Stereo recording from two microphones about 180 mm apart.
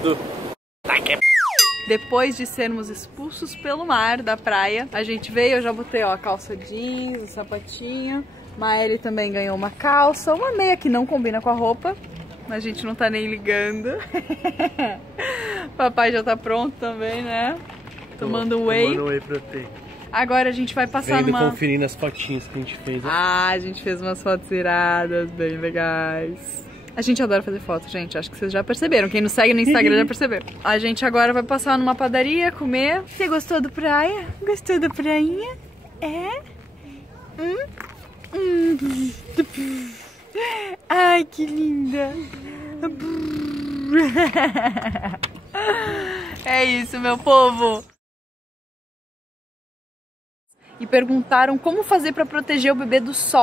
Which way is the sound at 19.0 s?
10° right (ahead or behind).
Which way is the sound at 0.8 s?
5° right (ahead or behind).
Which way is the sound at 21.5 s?
60° right (ahead or behind).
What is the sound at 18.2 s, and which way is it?
Speech, 5° left (ahead or behind).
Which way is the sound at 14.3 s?
10° left (ahead or behind).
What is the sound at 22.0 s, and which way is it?
Speech, 40° right (ahead or behind).